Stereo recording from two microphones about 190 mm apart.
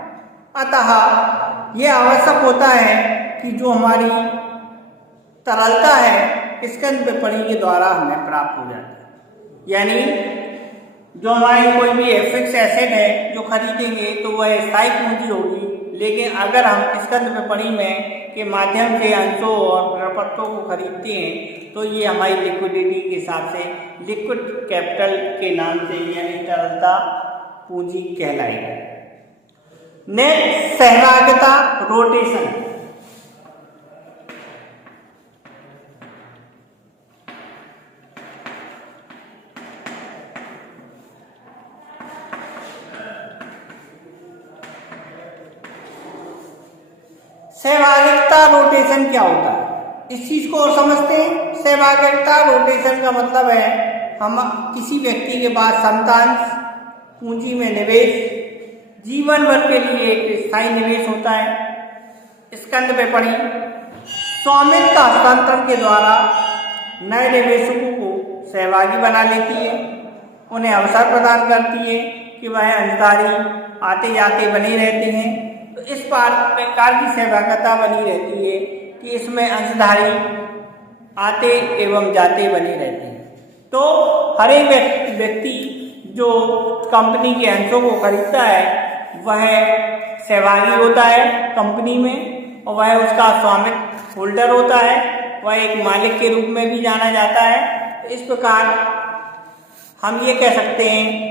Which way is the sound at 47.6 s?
15° right (ahead or behind).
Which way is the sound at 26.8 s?
15° right (ahead or behind).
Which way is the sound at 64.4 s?
10° right (ahead or behind).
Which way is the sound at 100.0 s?
10° right (ahead or behind).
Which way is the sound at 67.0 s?
15° right (ahead or behind).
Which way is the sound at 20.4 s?
10° right (ahead or behind).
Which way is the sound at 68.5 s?
10° right (ahead or behind).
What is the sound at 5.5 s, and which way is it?
A man's voice, 15° right (ahead or behind).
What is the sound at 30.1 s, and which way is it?
A woman's voice, 15° right (ahead or behind).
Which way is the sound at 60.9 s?
10° right (ahead or behind).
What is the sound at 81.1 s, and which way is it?
A man's voice, 10° right (ahead or behind).